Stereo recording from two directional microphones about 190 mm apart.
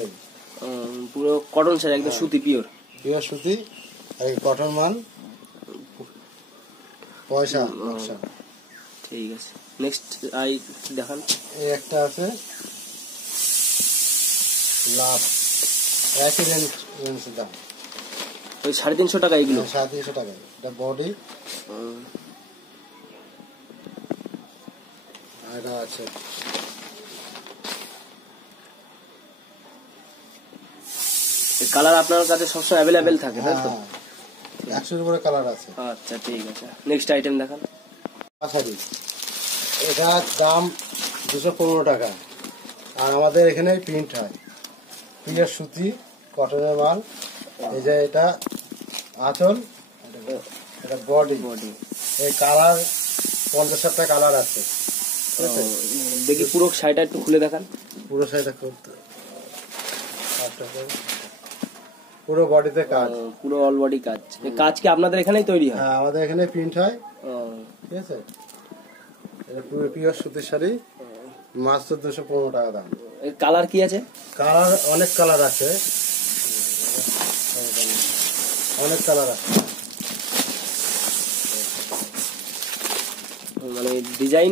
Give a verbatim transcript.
পুরো কটন শাড়ি একদম সুতি পিওর পিওর সুতি আর কটন মাল পয়সা নকশা ঠিক আছে নেক্সট আই দেখান এই একটা আছে লাভ একই রেঞ্জ রেঞ্জ দাম ওই সাড়ে তিনশো টাকা এগুলো সাড়ে তিনশো টাকা এটা বডি আর আছে এই কালার আপনার কাছে সবসময় अवेलेबल থাকে তাই তো একশো এর উপরে কালার আছে আচ্ছা ঠিক আছে নেক্সট আইটেম দেখান শাড়ি এটা দাম দুশো পনেরো টাকা আর আমাদের এখানে প্রিন্ট হয় পিওর সুতি কটনের মাল এই যে এটা আঁচল এটা বডি বডি এই কালার পঞ্চাশটা কালার আছে দেখি পুরো শাড়িটা একটু খুলে দেখান পুরো শাড়িটা করতে পুরো বডিতে কাজ পুরো অল বডি কাজ এই কাজ কি আপনাদের এখানেই তৈরি হয় হ্যাঁ আমাদের এখানে প্রিন্ট হয় ঠিক আছে এটা পুরো পিওর সুতির শাড়ি মাত্র দুশো পনেরো টাকা দাম এর কালার কি আছে কালার অনেক কালার আছে অনেক কালার আছে মানে ডিজাইন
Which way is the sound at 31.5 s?
15° right (ahead or behind).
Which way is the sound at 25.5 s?
70° right (ahead or behind).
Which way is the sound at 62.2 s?
50° right (ahead or behind).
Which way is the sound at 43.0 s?
50° right (ahead or behind).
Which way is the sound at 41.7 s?
45° right (ahead or behind).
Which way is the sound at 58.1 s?
45° right (ahead or behind).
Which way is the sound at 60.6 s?
55° right (ahead or behind).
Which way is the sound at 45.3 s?
45° right (ahead or behind).